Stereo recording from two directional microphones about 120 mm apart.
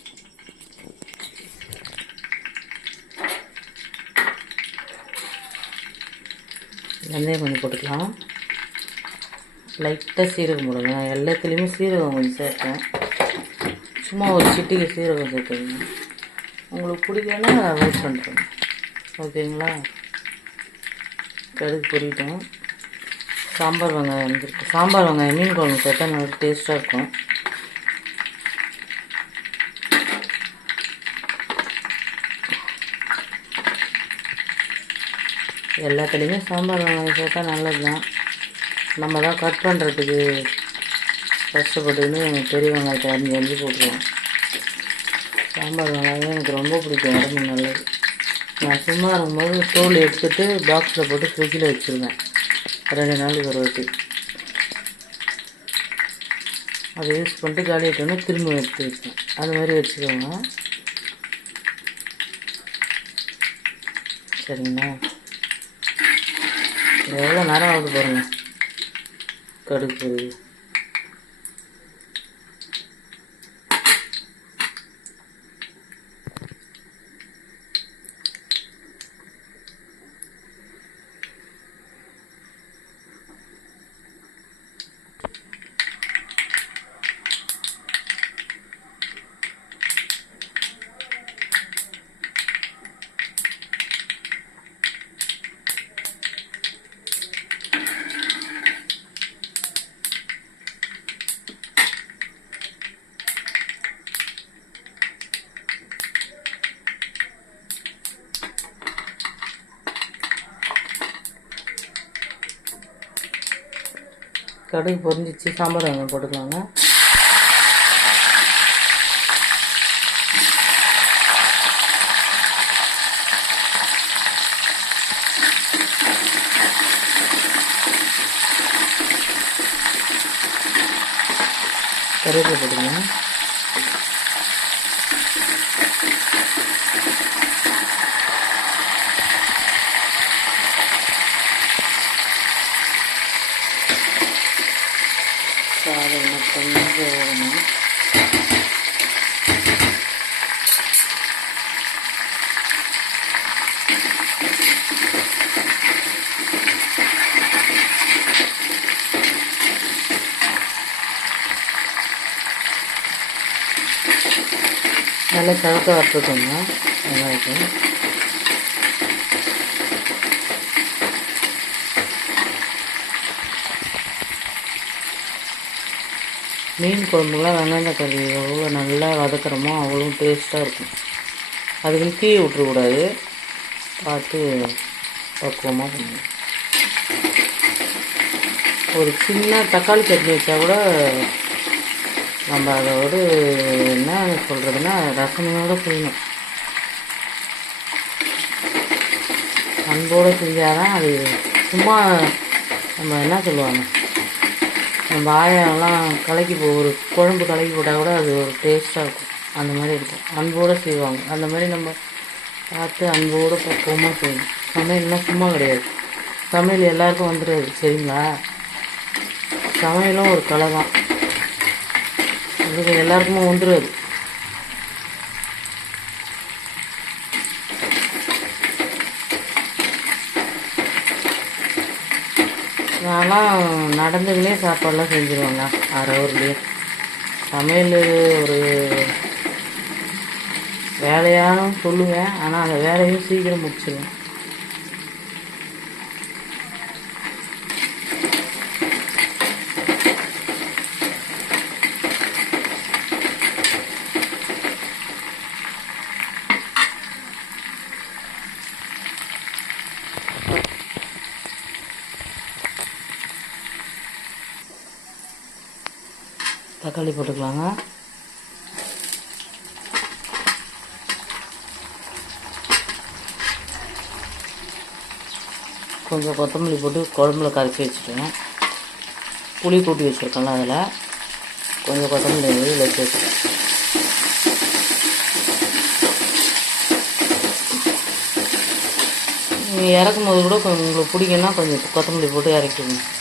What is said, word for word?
வெந்தயம் கொஞ்சம் போட்டுக்கலாம். லைட்டாக சீரகம் போடுங்க. நான் எல்லாத்துலேயுமே சீரகம் கொஞ்சம் சேர்த்தேன். சும்மா ஒரு சிட்டிகை சீரகம் சேர்த்துங்க. உங்களுக்கு பிடிக்கலன்னா வெயிட் பண்ணுறேன். ஓகேங்களா? கடுகு பொரிட்டோம். சாம்பார் வெங்காயம் வந்துருக்கு. சாம்பார் வெங்காயம் மீன் குழம்பு சேர்த்தா நல்லா டேஸ்ட்டாக இருக்கும். எல்லாத்துலேயுமே சாம்பார் வெங்காயம் சேர்த்தா நல்லது தான். நம்ம தான் கட் பண்ணுறதுக்கு கஷ்டப்பட்டுன்னு எனக்கு பெரிய வெங்காயத்தை அரிஞ்சு அரிஞ்சு போட்டுருவோம். சாம்பார் வெங்காயம் எனக்கு ரொம்ப பிடிக்கும். உடம்பு நல்லது. நான் சும்மா இருக்கும்போது தோல் எடுத்துகிட்டு பாக்ஸில் போட்டு ஃப்ரிட்ஜில் வச்சுருவேன். ரெண்டு நாளுக்கு ஒரு வாட்டி அதை யூஸ் பண்ணிட்டு காலி ஆகிட்டோன்னா திரும்ப எடுத்து வைப்பேன். அது மாதிரி வச்சுக்கோங்க. சரிங்களா? எவ்வளோ நேரம் ஆகுது பாருங்கள். கடுகு பொரி கடுகு பொரிஞ்சிச்சு. சாம்பார் வெங்காயம் போட்டுக்கலாங்க. கருவேப்பிலை போட்டுக்கலாம். சாதம் கொஞ்சம் வேகணும். நல்லா சவக்க வறுத்துக்கோங்க வெங்காயத்தை. மீன் குழம்புலாம் வெங்காயம் தக்காளி எவ்வளோ நல்லா வதக்குறோமோ அவ்வளோ டேஸ்ட்டாக இருக்கும். அதுக்குன்னு தீ விட்டுறக்கூடாது. பார்த்து பக்குவமாக பண்ணுங்க. ஒரு சின்ன தக்காளி சட்னி வச்சா கூட நம்ம அதோடு என்ன சொல்கிறதுன்னா ரசனையோடு செய்யணும். அன்போடு செஞ்சால் தான் அது. சும்மா நம்ம என்ன சொல்லுவாங்க, நம்ம ஆயெல்லாம் கலக்கி போ ஒரு குழம்பு கலக்கி போட்டால் கூட அது ஒரு டேஸ்ட்டாக இருக்கும். அந்த மாதிரி இருக்கும். அன்போடு செய்வாங்க. அந்த மாதிரி நம்ம பார்த்து அன்போடு பக்குவமாக செய்யணும். சமையல்லாம் சும்மா கிடையாது. சமையல் எல்லாருக்கும் வந்துடுது. சரிங்களா? சமையலும் ஒரு கலை தான். அது எல்லாருக்குமே வந்துடுது. நான்லாம் நடந்துக்கினே சாப்பாடெலாம் செஞ்சுருவாங்க அரை ஊர்லேயே. சமையல் ஒரு வேலையானும் சொல்லுவேன், ஆனால் அந்த வேலையும் சீக்கிரம் முடிச்சிடுவேன். தக்காளி போட்டுக்கலாங்க. கொஞ்சம் கொத்தமல்லி போட்டு குழம்புல கரைச்சி வச்சுட்டேன். புளி கூட்டி வச்சுருக்கேன்ல அதில் கொஞ்சம் கொத்தமல்லி இதில் வச்சுருக்கேன். நீங்கள் இறக்கும் போது கூட கொஞ்சம் உங்களுக்கு பிடிக்குன்னா கொஞ்சம் கொத்தமல்லி போட்டு இறக்கிடுங்க.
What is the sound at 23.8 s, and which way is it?
Speech, 5° right (ahead or behind).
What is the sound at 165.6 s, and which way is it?
Speech, 20° right (ahead or behind).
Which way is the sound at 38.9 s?
20° right (ahead or behind).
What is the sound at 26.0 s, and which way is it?
Speech, 15° right (ahead or behind).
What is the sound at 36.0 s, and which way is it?
Speech, 20° right (ahead or behind).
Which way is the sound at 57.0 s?
15° right (ahead or behind).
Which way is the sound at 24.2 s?
30° right (ahead or behind).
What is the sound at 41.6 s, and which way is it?
Speech, 20° right (ahead or behind).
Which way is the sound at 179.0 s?
15° right (ahead or behind).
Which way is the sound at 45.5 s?
25° right (ahead or behind).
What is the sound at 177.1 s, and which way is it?
Speech, 10° right (ahead or behind).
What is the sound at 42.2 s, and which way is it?
Speech, 25° right (ahead or behind).